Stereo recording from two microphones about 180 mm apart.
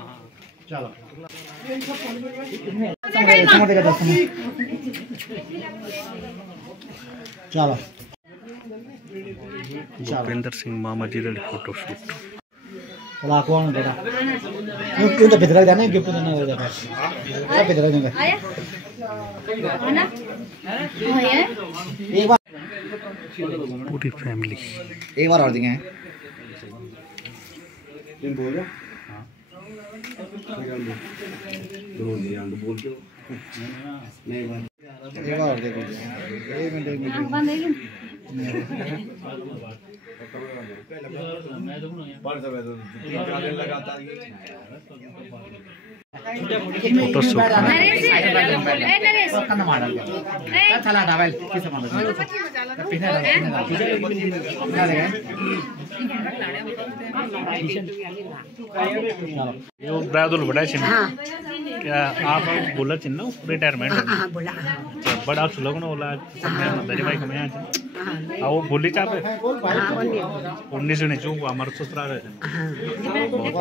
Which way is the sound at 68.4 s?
10° left (ahead or behind).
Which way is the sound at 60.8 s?
20° right (ahead or behind).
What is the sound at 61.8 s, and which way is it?
Speech, centre (ahead or behind).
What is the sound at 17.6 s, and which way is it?
A man's voice, 50° right (ahead or behind).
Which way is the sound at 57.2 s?
40° right (ahead or behind).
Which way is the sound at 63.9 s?
15° right (ahead or behind).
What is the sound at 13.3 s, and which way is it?
Speech, 40° right (ahead or behind).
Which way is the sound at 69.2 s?
30° left (ahead or behind).